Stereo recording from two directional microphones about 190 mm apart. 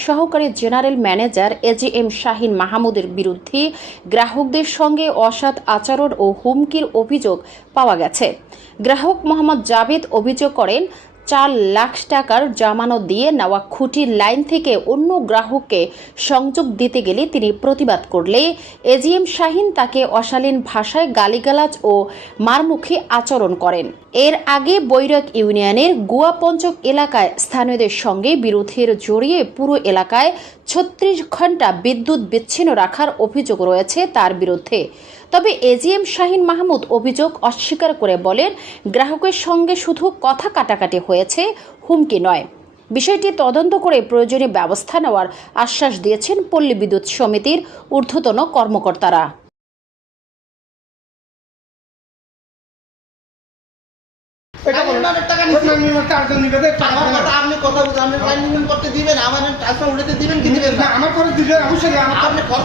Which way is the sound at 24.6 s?
35° right (ahead or behind).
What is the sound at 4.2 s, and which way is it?
A woman's voice, 10° left (ahead or behind).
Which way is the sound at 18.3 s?
35° right (ahead or behind).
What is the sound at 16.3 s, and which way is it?
A woman's voice, 10° left (ahead or behind).